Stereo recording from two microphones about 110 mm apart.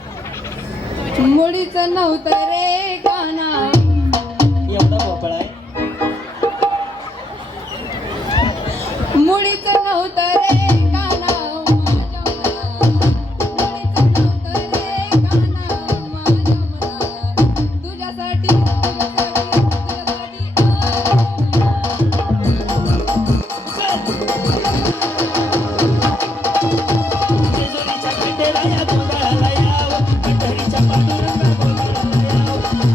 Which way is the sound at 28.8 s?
20° left (ahead or behind).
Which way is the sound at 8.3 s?
45° left (ahead or behind).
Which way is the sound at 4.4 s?
20° left (ahead or behind).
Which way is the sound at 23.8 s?
20° left (ahead or behind).